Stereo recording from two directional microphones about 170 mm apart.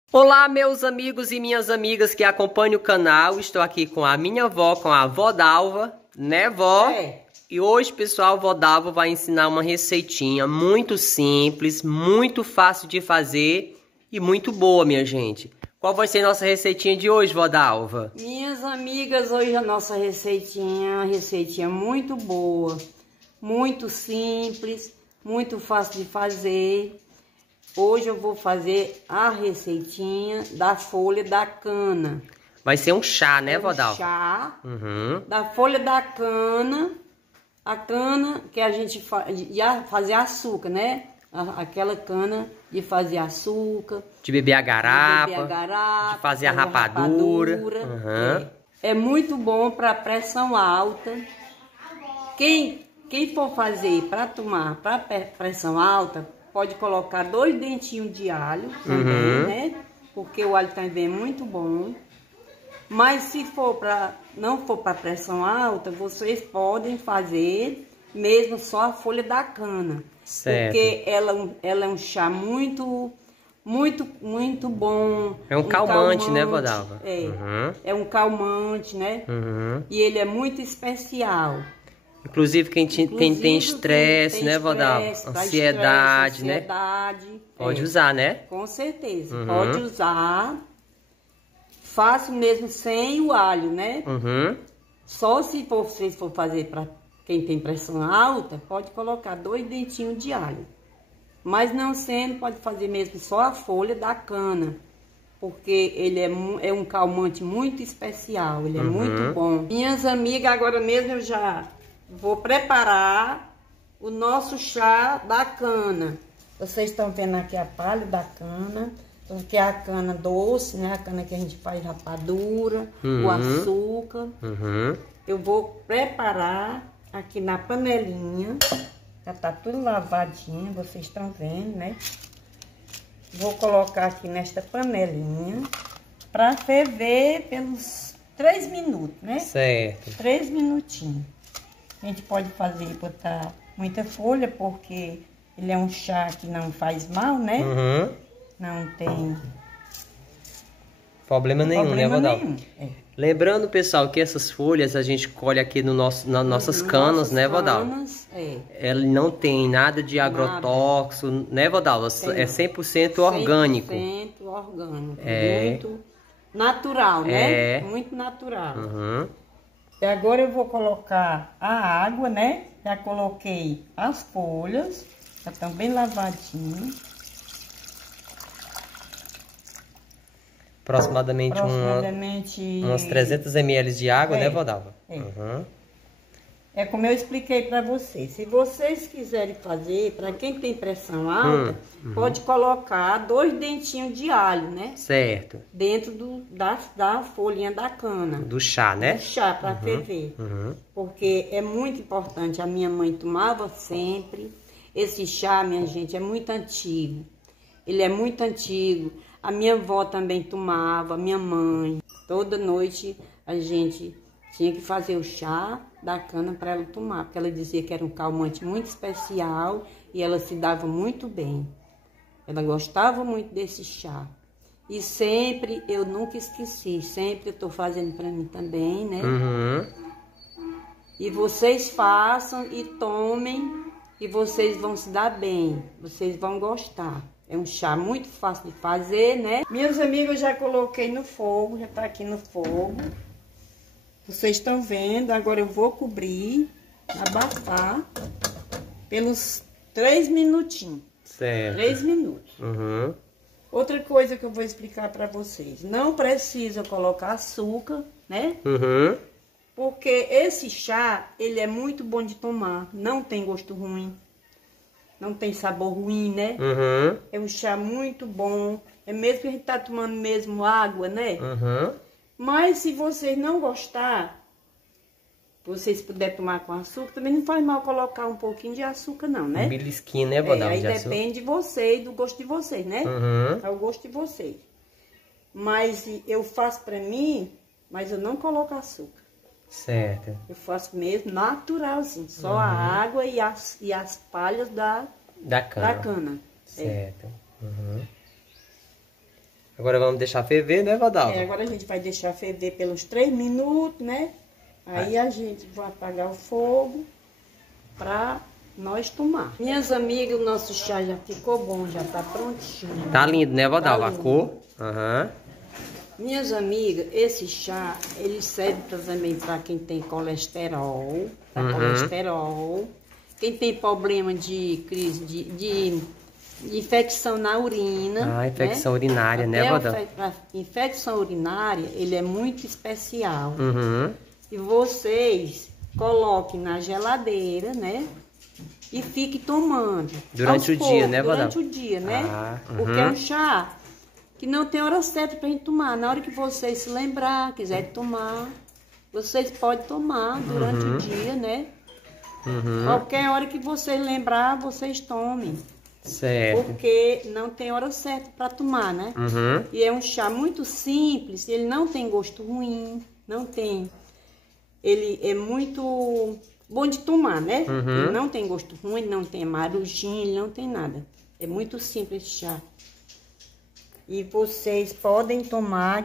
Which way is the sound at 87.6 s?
5° right (ahead or behind).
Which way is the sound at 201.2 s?
10° right (ahead or behind).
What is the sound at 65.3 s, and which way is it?
A woman's voice, 35° right (ahead or behind).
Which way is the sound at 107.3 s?
10° right (ahead or behind).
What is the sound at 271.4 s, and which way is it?
Speech, 5° left (ahead or behind).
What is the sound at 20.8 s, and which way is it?
A woman's voice, 40° right (ahead or behind).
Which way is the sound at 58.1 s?
35° right (ahead or behind).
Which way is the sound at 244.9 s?
50° left (ahead or behind).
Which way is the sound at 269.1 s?
10° right (ahead or behind).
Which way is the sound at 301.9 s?
40° left (ahead or behind).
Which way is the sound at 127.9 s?
20° right (ahead or behind).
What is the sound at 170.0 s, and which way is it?
Speech, 20° right (ahead or behind).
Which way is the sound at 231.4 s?
10° right (ahead or behind).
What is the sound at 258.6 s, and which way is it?
Speech, centre (ahead or behind).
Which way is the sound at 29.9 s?
40° right (ahead or behind).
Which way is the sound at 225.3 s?
10° right (ahead or behind).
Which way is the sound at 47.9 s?
5° right (ahead or behind).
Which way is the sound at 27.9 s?
40° right (ahead or behind).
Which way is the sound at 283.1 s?
5° left (ahead or behind).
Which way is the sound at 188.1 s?
5° right (ahead or behind).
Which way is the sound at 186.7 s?
10° right (ahead or behind).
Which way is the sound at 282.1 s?
20° right (ahead or behind).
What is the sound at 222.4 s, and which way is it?
Speech, 10° right (ahead or behind).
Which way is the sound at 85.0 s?
10° right (ahead or behind).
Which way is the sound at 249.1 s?
55° left (ahead or behind).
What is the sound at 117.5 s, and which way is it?
Speech, 25° right (ahead or behind).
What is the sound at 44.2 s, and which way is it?
Speech, 5° right (ahead or behind).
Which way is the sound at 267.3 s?
15° right (ahead or behind).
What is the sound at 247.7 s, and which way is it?
Speech, 55° left (ahead or behind).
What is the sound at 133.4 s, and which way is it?
Speech, 10° right (ahead or behind).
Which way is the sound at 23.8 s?
35° right (ahead or behind).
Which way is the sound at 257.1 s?
15° left (ahead or behind).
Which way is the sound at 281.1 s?
15° right (ahead or behind).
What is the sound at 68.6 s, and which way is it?
A woman's voice, 35° right (ahead or behind).